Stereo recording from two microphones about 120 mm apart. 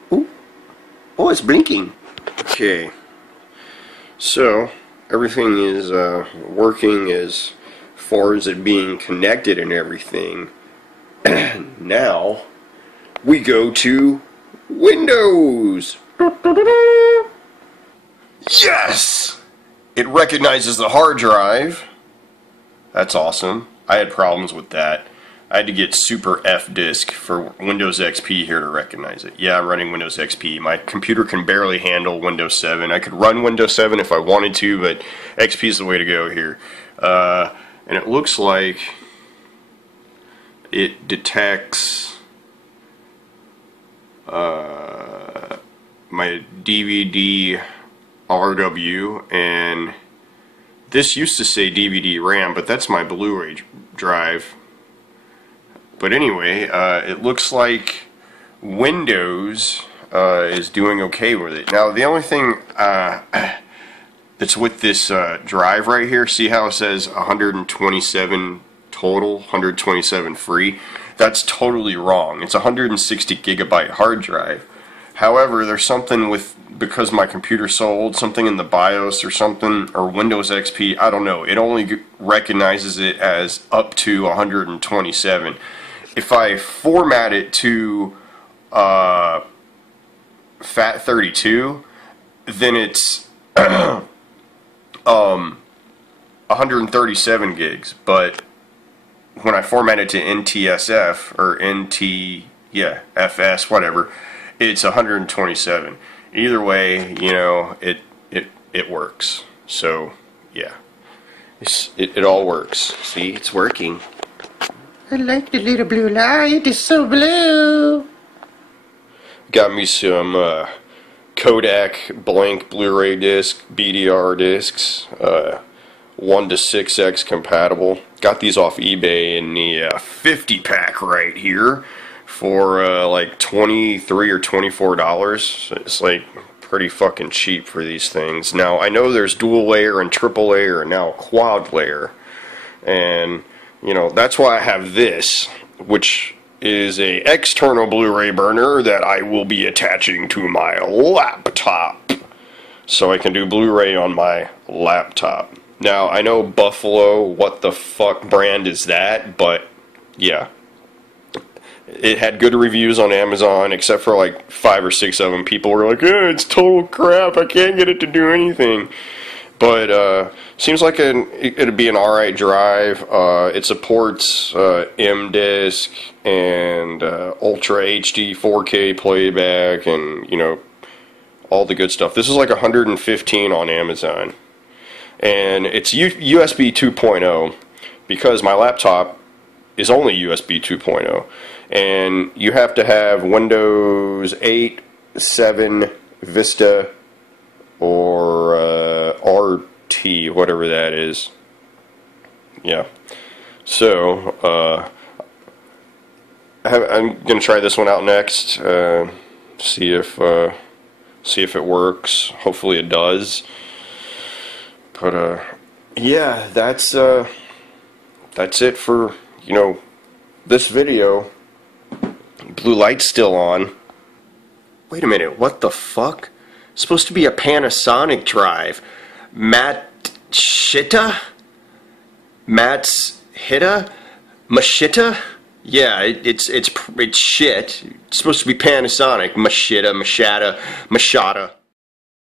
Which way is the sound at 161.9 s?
5° left (ahead or behind).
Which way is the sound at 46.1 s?
5° right (ahead or behind).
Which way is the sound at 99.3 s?
5° right (ahead or behind).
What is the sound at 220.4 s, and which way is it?
A man's voice, 15° left (ahead or behind).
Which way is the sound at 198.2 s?
35° left (ahead or behind).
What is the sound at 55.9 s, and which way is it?
Speech, centre (ahead or behind).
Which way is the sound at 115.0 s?
10° left (ahead or behind).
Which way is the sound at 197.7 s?
30° left (ahead or behind).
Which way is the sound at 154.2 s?
5° left (ahead or behind).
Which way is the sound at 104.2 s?
5° right (ahead or behind).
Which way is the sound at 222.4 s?
5° left (ahead or behind).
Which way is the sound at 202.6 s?
15° left (ahead or behind).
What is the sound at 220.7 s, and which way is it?
Speech, 30° left (ahead or behind).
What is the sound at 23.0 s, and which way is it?
Speech, 5° right (ahead or behind).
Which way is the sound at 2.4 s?
5° right (ahead or behind).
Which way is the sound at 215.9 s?
20° left (ahead or behind).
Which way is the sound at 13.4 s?
5° left (ahead or behind).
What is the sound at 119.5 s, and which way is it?
Speech, centre (ahead or behind).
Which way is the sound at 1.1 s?
25° left (ahead or behind).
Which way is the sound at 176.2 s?
5° left (ahead or behind).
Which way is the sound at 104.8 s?
5° right (ahead or behind).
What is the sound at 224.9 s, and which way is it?
Speech, 5° left (ahead or behind).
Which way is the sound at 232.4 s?
5° left (ahead or behind).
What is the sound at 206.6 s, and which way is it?
Speech, 20° left (ahead or behind).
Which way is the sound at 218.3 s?
10° left (ahead or behind).